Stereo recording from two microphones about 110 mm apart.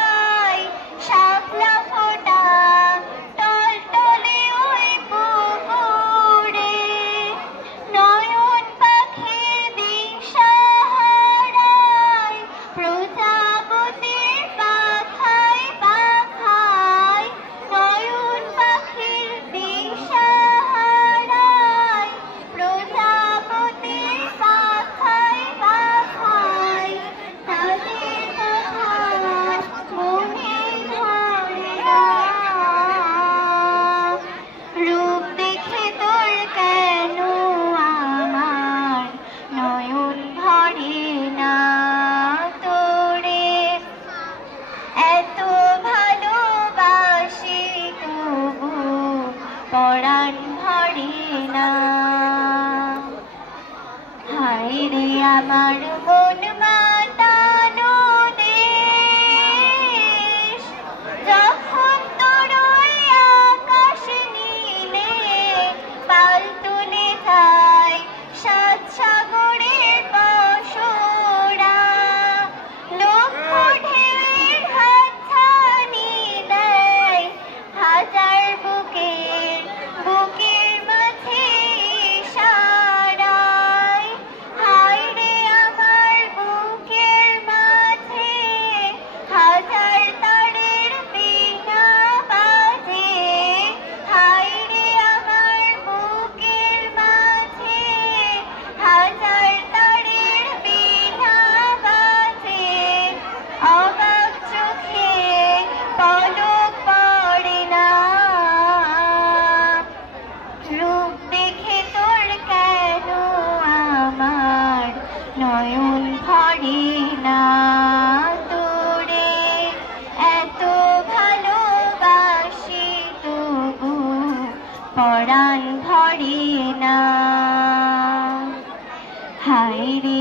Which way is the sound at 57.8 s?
20° left (ahead or behind).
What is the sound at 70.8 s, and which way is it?
Child singing, 20° left (ahead or behind).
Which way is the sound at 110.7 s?
20° left (ahead or behind).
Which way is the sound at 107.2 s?
25° left (ahead or behind).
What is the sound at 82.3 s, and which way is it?
Music, 20° left (ahead or behind).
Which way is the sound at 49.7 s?
15° left (ahead or behind).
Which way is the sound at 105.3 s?
25° left (ahead or behind).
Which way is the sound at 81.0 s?
20° left (ahead or behind).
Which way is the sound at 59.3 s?
15° left (ahead or behind).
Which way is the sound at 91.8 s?
20° left (ahead or behind).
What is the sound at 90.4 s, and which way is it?
Music, 25° left (ahead or behind).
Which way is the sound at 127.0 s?
20° left (ahead or behind).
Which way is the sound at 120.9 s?
25° left (ahead or behind).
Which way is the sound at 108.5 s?
25° left (ahead or behind).